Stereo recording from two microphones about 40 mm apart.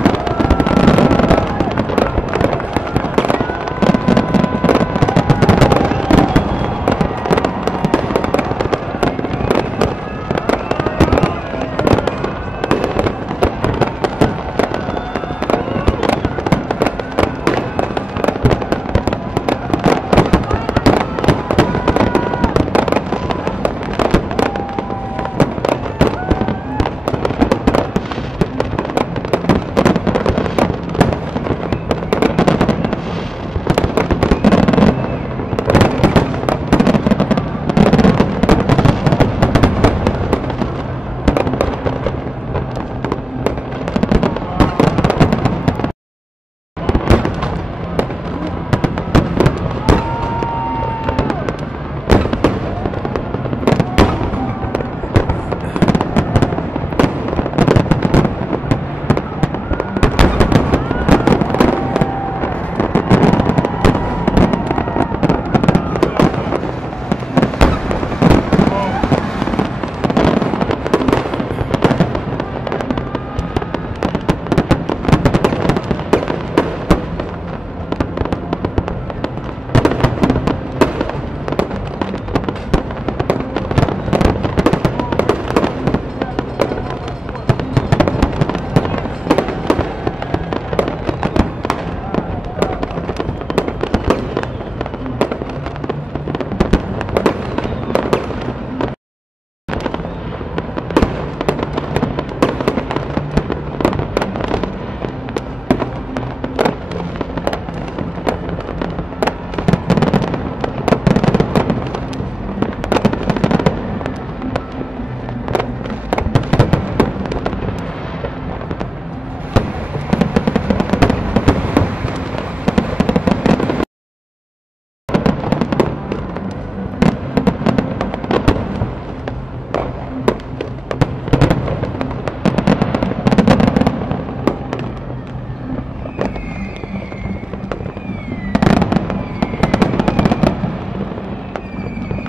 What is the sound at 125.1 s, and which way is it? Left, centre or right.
Fireworks, centre.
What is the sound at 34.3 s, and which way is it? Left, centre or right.
Fireworks, centre.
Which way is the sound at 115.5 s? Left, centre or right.
Right.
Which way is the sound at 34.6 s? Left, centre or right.
Left.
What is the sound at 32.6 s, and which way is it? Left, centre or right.
Fireworks, left.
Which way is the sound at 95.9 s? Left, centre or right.
Centre.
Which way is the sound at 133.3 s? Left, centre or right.
Centre.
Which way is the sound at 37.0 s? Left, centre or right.
Left.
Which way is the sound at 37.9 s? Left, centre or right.
Centre.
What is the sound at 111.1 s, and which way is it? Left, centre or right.
Fireworks, centre.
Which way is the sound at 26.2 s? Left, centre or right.
Centre.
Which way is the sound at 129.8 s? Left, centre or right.
Right.